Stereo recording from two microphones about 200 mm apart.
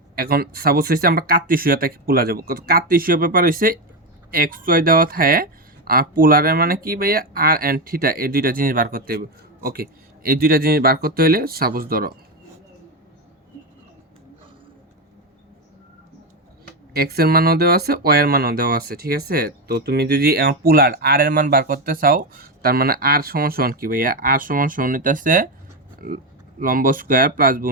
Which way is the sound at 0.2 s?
50° right (ahead or behind).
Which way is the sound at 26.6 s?
45° right (ahead or behind).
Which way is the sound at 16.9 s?
50° right (ahead or behind).